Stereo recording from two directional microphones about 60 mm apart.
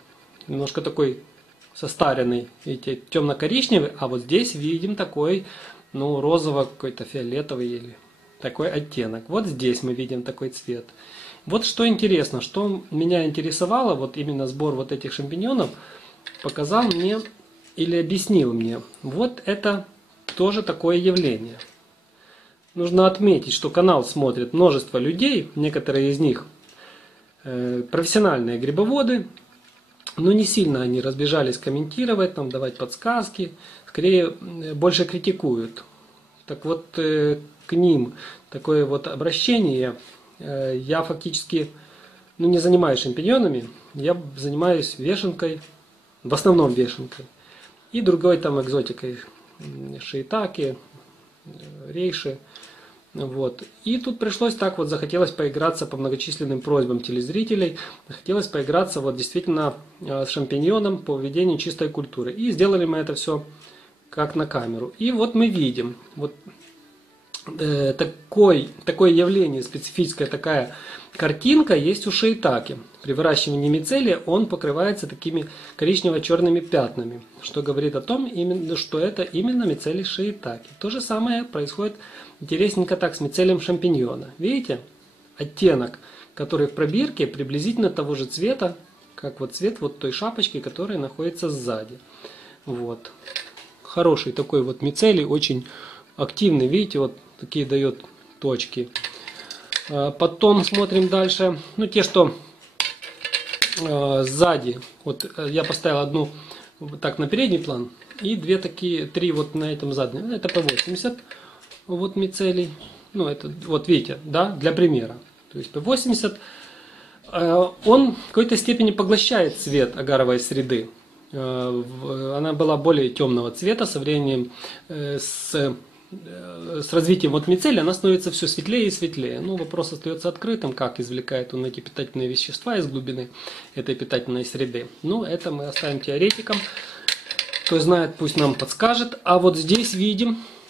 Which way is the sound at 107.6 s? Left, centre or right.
Centre.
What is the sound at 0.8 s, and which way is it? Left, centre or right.
Speech, centre.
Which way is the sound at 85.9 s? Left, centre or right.
Left.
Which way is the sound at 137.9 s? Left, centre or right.
Centre.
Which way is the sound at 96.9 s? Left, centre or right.
Centre.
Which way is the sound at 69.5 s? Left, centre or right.
Left.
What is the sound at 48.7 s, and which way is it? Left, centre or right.
Speech, left.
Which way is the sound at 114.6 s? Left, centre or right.
Centre.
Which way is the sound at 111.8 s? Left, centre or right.
Centre.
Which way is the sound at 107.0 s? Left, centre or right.
Centre.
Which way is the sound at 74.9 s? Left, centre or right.
Left.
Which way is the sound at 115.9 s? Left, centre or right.
Left.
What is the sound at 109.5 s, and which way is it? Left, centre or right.
Speech, centre.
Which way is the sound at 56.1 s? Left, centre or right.
Left.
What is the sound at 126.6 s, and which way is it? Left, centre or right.
Speech, left.